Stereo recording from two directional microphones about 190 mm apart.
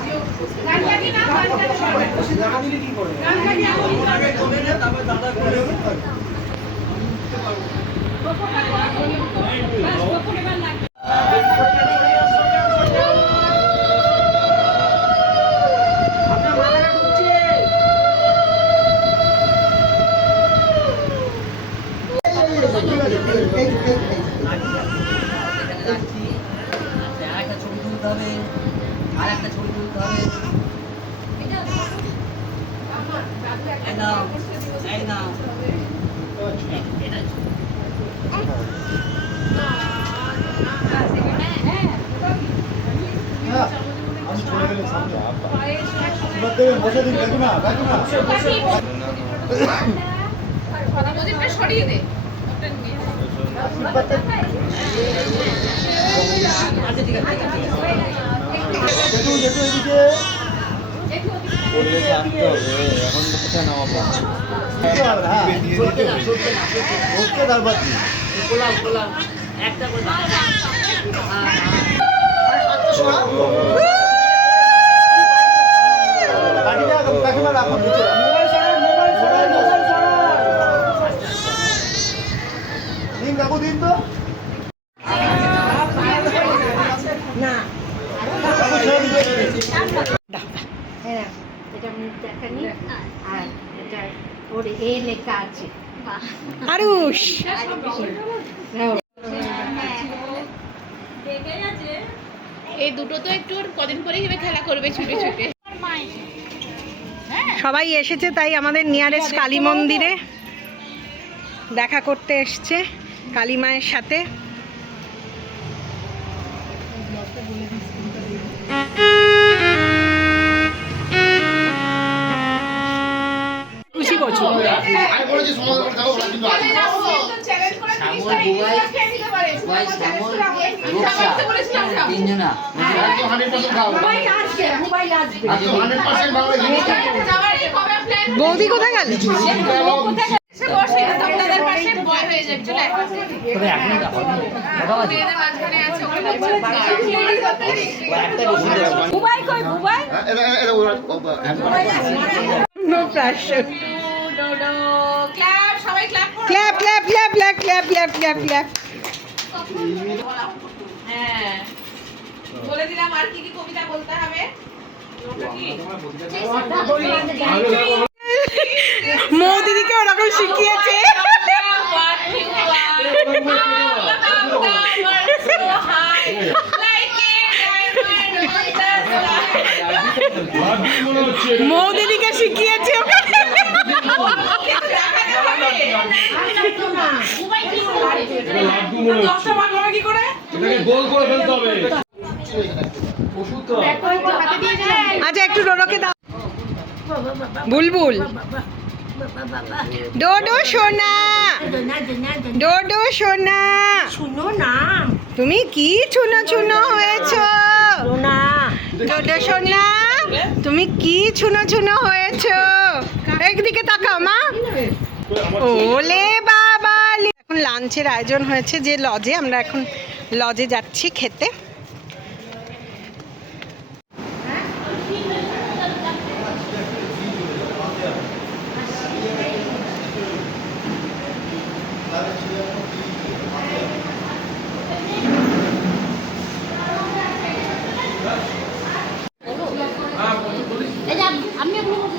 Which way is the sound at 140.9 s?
20° left (ahead or behind).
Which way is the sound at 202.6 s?
Centre (ahead or behind).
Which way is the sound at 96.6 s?
10° right (ahead or behind).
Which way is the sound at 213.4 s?
Centre (ahead or behind).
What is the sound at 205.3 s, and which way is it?
A woman's voice, centre (ahead or behind).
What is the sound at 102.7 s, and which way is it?
A woman's voice, 50° left (ahead or behind).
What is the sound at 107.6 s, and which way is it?
Speech, centre (ahead or behind).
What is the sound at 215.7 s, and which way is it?
Speech, centre (ahead or behind).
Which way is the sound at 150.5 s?
70° right (ahead or behind).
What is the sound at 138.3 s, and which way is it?
A woman's voice, 20° left (ahead or behind).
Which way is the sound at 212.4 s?
Centre (ahead or behind).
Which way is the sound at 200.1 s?
Centre (ahead or behind).